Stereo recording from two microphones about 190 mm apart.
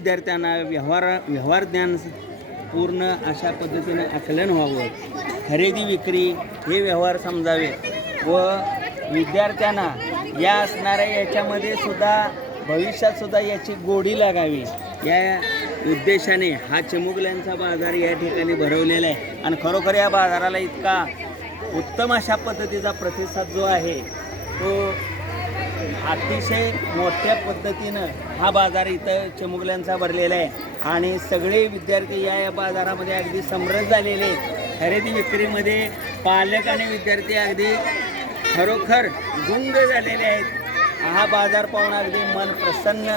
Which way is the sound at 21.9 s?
10° right (ahead or behind).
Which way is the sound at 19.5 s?
20° left (ahead or behind).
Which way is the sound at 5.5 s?
30° left (ahead or behind).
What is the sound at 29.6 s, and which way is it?
Speech, 15° right (ahead or behind).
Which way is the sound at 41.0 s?
20° right (ahead or behind).